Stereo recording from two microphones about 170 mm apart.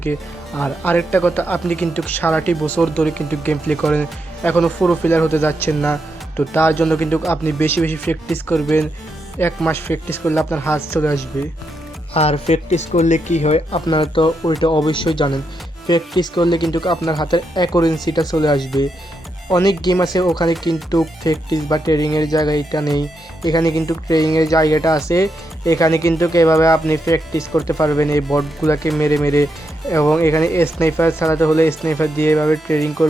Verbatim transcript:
আর আরেকটা কথা, আপনি কিন্তু সারাটি বছর ধরে কিন্তু গেম প্লে করেন, এখনও পুরো প্লেয়ার হতে যাচ্ছেন না, তো তার জন্য কিন্তু আপনি বেশি বেশি প্র্যাকটিস করবেন। এক মাস প্র্যাকটিস করলে আপনার হাত চলে আসবে। আর প্র্যাকটিস করলে কি হয় আপনারা তো ওইটা অবশ্যই জানেন, প্র্যাকটিস করলে কিন্তু আপনার হাতের অ্যাকুরেন্সিটা চলে আসবে। অনেক গেম আছে ওখানে কিন্তু প্র্যাকটিস বা ট্রেনিংয়ের জায়গা এটা নেই, এখানে কিন্তু ট্রেনিংয়ের জায়গাটা আছে। এখানে কিন্তু এভাবে আপনি প্র্যাকটিস করতে পারবেন এই বটগুলোকে মেরে মেরে, এবং এখানে স্নাইপার চালাতে হলে স্নাইপার দিয়ে এভাবে ট্রেনিং করবেন।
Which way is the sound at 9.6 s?
15° left (ahead or behind).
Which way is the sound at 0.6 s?
10° left (ahead or behind).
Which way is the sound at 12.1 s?
35° left (ahead or behind).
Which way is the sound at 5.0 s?
15° left (ahead or behind).